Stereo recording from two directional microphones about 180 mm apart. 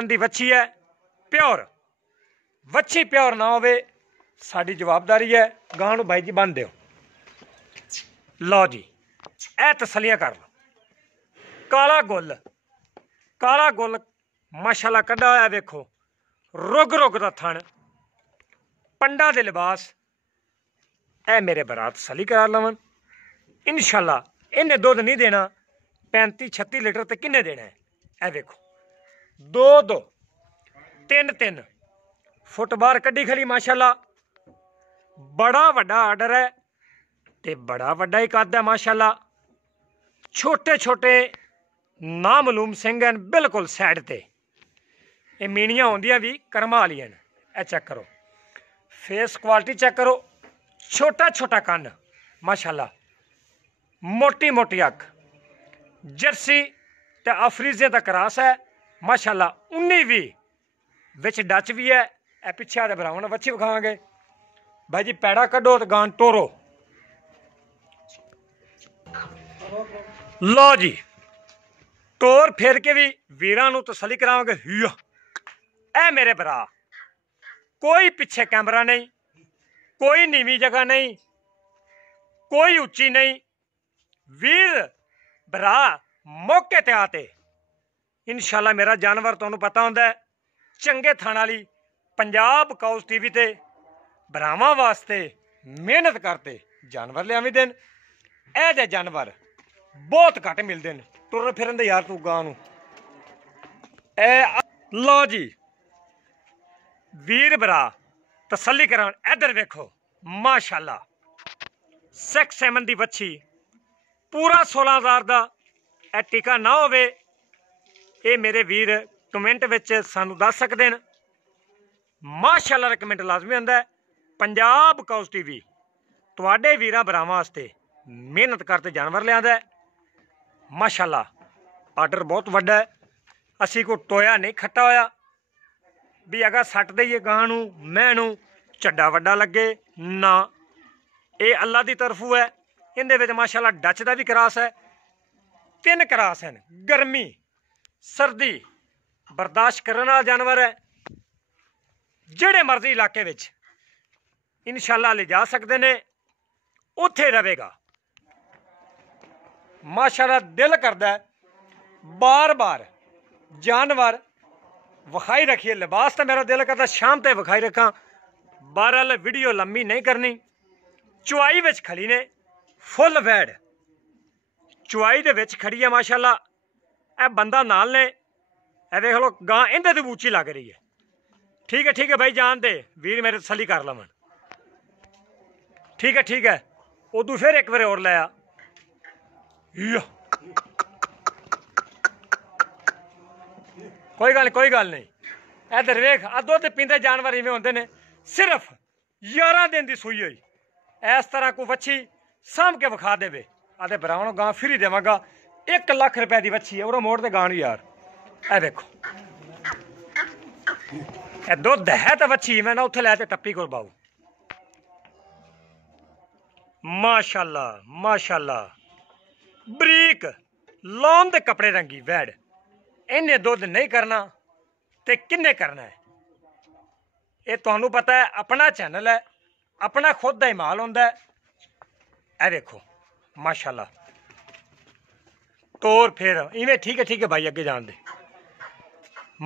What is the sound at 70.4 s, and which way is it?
A man's voice, 5° left (ahead or behind).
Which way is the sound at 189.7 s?
Centre (ahead or behind).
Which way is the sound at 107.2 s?
Centre (ahead or behind).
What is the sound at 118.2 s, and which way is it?
A man's voice, 5° left (ahead or behind).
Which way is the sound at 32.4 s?
Centre (ahead or behind).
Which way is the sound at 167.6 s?
20° left (ahead or behind).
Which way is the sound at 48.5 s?
5° left (ahead or behind).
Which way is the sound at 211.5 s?
10° left (ahead or behind).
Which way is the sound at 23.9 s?
15° left (ahead or behind).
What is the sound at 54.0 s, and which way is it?
A man's voice, centre (ahead or behind).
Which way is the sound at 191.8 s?
5° left (ahead or behind).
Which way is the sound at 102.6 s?
25° left (ahead or behind).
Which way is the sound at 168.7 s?
Centre (ahead or behind).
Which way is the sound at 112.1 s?
Centre (ahead or behind).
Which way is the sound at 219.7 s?
Centre (ahead or behind).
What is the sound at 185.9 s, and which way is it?
A man's voice, centre (ahead or behind).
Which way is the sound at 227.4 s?
Centre (ahead or behind).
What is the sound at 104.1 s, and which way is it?
A man's voice, 5° left (ahead or behind).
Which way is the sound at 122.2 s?
5° left (ahead or behind).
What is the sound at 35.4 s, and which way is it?
A man's voice, centre (ahead or behind).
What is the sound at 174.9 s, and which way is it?
A man's voice, centre (ahead or behind).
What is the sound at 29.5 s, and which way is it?
Speech, 25° left (ahead or behind).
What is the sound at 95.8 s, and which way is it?
A man's voice, 5° left (ahead or behind).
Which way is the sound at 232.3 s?
Centre (ahead or behind).